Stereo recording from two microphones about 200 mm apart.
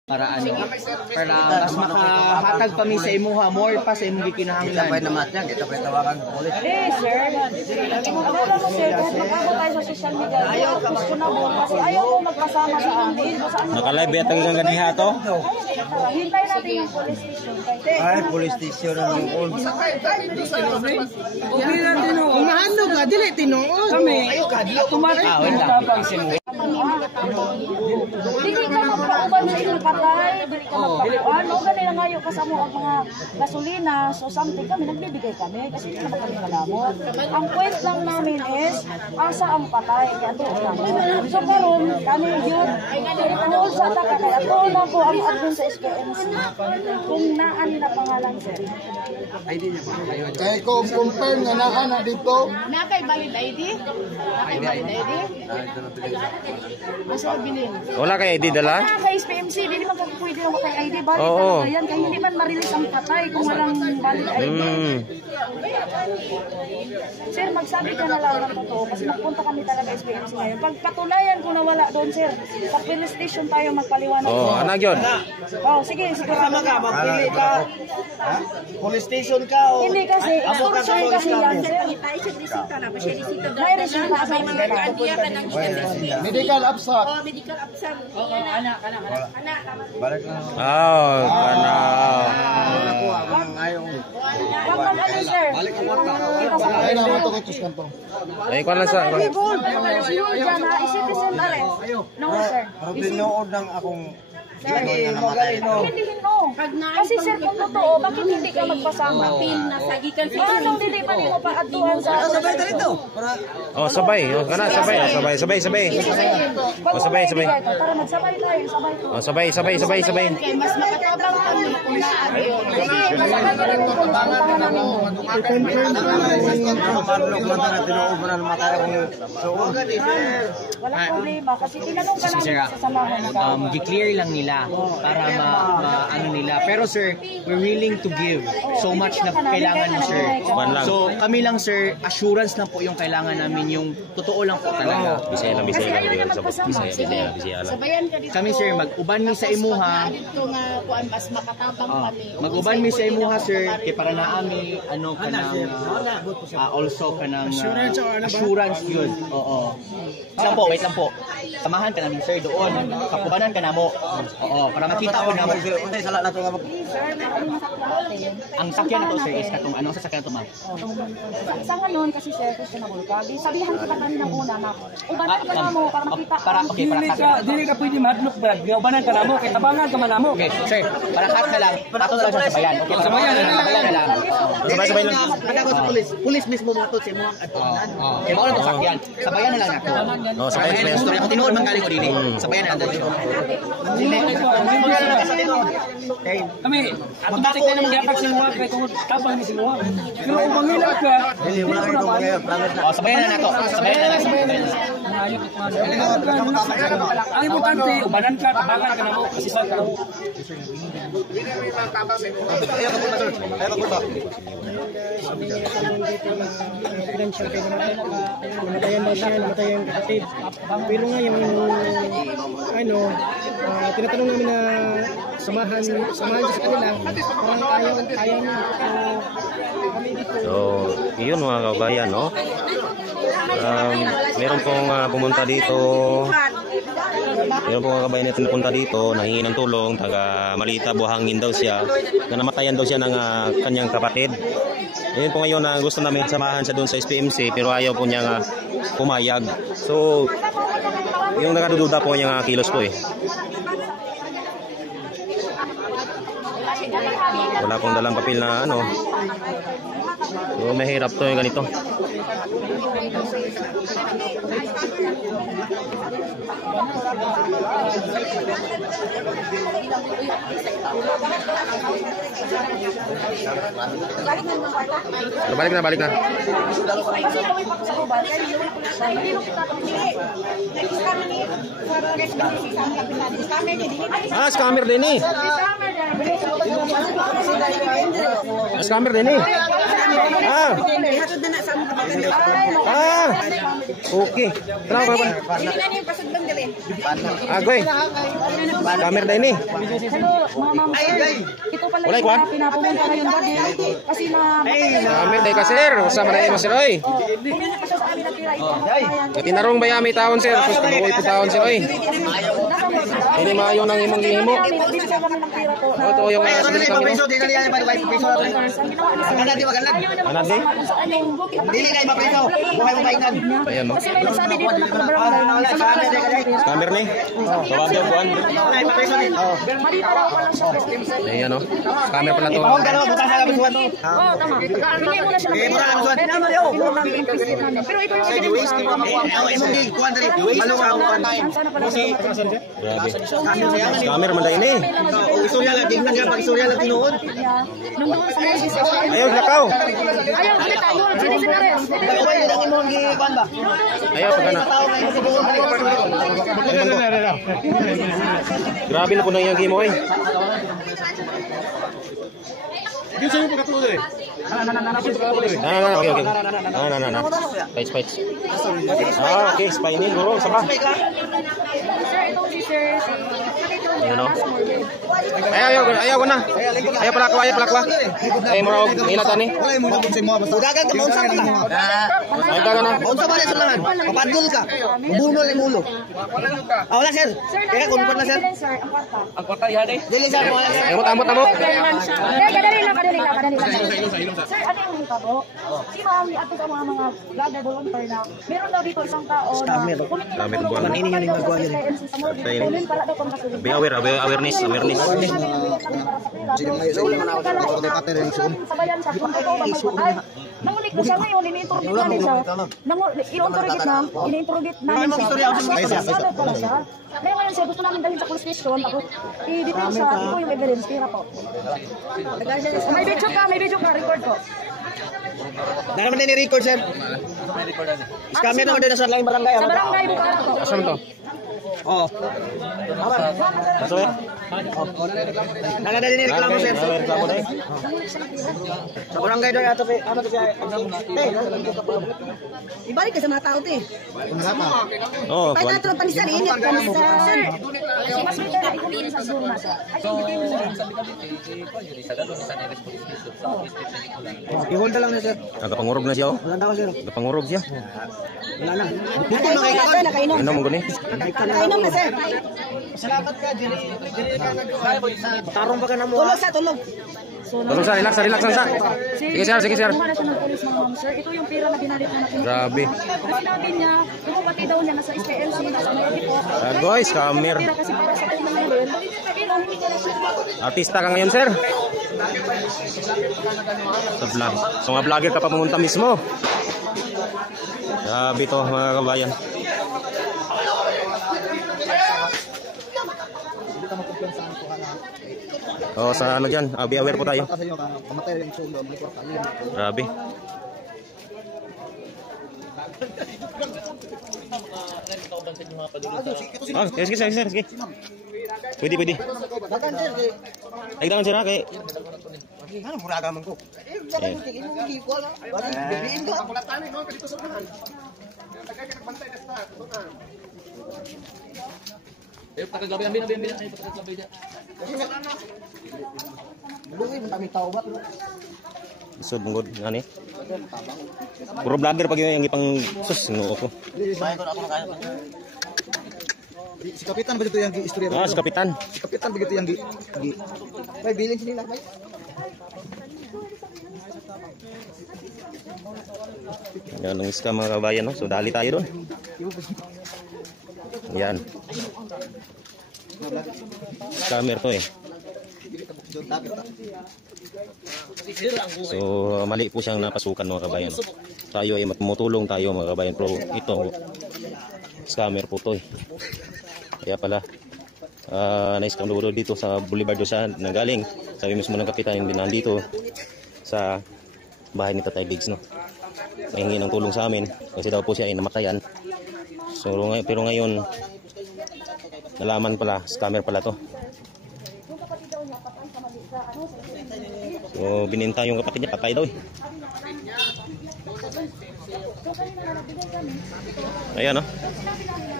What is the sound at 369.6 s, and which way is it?
Speech, 15° left (ahead or behind).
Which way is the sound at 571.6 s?
25° left (ahead or behind).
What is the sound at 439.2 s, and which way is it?
Speech, 55° left (ahead or behind).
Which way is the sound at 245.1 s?
20° left (ahead or behind).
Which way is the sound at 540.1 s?
40° left (ahead or behind).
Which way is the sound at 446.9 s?
50° right (ahead or behind).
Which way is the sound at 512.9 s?
Centre (ahead or behind).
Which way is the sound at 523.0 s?
50° right (ahead or behind).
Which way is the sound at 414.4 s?
40° right (ahead or behind).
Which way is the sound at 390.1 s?
30° left (ahead or behind).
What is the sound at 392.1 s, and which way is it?
Speech, 45° right (ahead or behind).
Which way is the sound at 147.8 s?
50° left (ahead or behind).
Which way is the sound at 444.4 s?
35° left (ahead or behind).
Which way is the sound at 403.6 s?
10° left (ahead or behind).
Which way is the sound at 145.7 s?
45° right (ahead or behind).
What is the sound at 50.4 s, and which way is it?
Speech, 20° right (ahead or behind).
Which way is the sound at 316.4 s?
60° left (ahead or behind).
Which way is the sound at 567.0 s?
20° left (ahead or behind).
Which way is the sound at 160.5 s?
35° left (ahead or behind).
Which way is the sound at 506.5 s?
60° left (ahead or behind).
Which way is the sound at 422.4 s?
60° right (ahead or behind).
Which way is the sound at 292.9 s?
20° left (ahead or behind).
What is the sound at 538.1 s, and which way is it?
Speech, 30° left (ahead or behind).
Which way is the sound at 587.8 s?
30° left (ahead or behind).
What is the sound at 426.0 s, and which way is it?
A man's voice, 40° left (ahead or behind).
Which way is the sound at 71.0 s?
35° right (ahead or behind).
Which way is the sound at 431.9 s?
55° left (ahead or behind).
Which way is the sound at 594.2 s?
Centre (ahead or behind).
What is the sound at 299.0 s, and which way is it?
Speech, 15° left (ahead or behind).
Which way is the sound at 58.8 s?
40° right (ahead or behind).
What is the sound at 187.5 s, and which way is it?
Speech, 45° left (ahead or behind).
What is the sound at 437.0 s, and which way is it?
Speech, 15° left (ahead or behind).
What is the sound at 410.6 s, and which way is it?
A woman's voice, 35° right (ahead or behind).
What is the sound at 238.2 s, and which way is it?
A man's voice, 15° left (ahead or behind).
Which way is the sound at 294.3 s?
15° left (ahead or behind).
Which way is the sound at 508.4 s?
40° left (ahead or behind).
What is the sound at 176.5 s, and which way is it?
Speech, 35° left (ahead or behind).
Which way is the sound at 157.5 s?
55° right (ahead or behind).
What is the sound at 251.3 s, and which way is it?
Speech, 15° left (ahead or behind).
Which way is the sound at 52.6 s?
45° left (ahead or behind).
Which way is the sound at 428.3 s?
40° left (ahead or behind).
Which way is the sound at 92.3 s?
50° right (ahead or behind).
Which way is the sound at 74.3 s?
10° left (ahead or behind).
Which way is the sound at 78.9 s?
35° left (ahead or behind).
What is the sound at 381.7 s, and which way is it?
A man's voice, centre (ahead or behind).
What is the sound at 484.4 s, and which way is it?
A man's voice, 5° left (ahead or behind).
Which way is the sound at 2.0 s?
55° left (ahead or behind).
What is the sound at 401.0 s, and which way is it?
Speech, 40° left (ahead or behind).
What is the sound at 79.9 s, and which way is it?
Speech, 40° right (ahead or behind).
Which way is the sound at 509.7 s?
40° right (ahead or behind).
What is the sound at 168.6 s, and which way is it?
Speech, 40° left (ahead or behind).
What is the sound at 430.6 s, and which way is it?
Speech, 10° right (ahead or behind).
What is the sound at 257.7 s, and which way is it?
Speech, 15° left (ahead or behind).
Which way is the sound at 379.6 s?
60° left (ahead or behind).